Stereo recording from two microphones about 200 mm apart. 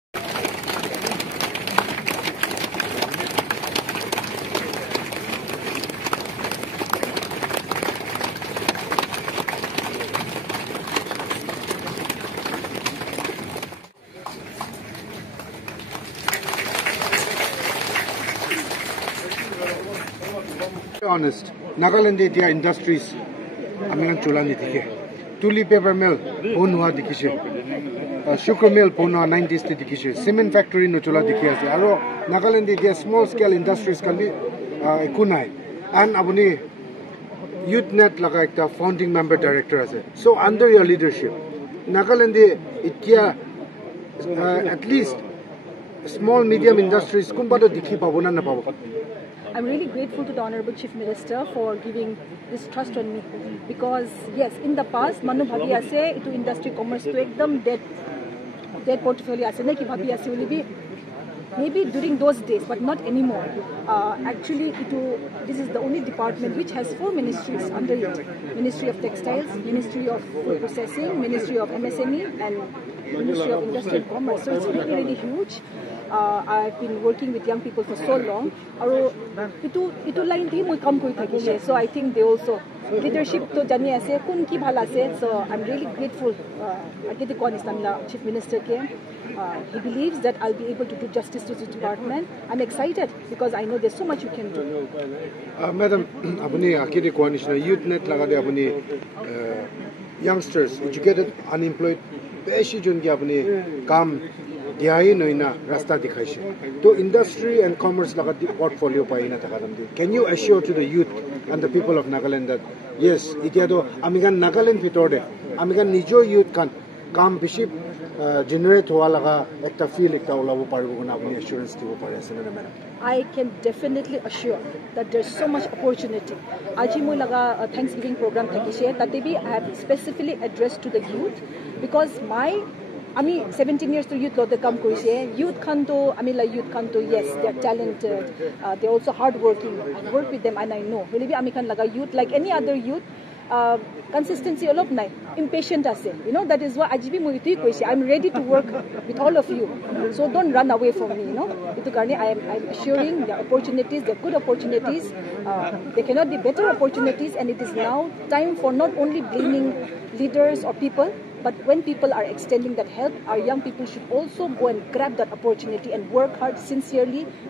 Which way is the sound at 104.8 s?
20° left (ahead or behind).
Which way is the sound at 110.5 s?
30° left (ahead or behind).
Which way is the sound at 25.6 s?
30° left (ahead or behind).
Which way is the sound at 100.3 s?
25° left (ahead or behind).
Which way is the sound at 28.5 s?
30° left (ahead or behind).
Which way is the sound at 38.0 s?
30° left (ahead or behind).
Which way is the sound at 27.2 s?
35° left (ahead or behind).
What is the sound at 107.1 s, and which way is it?
A man's voice, 20° left (ahead or behind).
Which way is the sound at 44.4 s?
30° left (ahead or behind).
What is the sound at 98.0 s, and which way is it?
A man's voice, 25° left (ahead or behind).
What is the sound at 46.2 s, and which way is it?
A man's voice, 30° left (ahead or behind).